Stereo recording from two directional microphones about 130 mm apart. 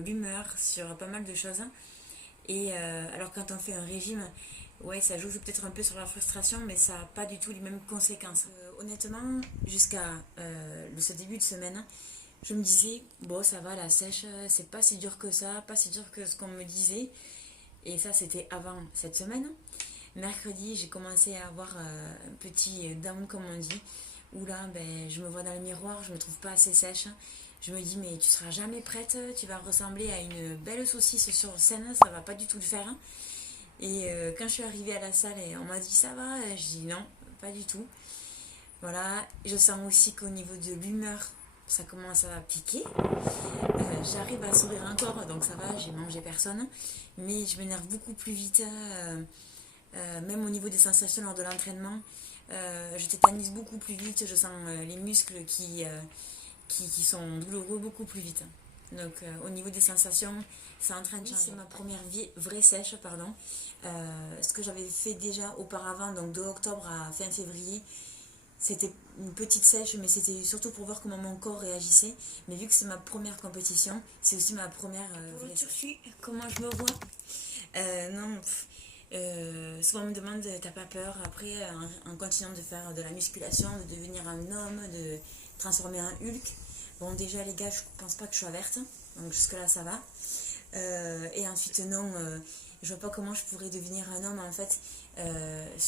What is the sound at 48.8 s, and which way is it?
Speech, 10° left (ahead or behind).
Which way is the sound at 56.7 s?
45° left (ahead or behind).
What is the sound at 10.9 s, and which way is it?
Speech, 40° left (ahead or behind).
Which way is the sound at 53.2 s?
Centre (ahead or behind).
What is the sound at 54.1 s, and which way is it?
Speech, 40° left (ahead or behind).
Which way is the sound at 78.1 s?
15° left (ahead or behind).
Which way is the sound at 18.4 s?
10° left (ahead or behind).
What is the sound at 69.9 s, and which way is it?
Speech, 35° left (ahead or behind).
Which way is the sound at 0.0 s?
10° left (ahead or behind).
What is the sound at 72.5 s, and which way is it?
Speech, 10° left (ahead or behind).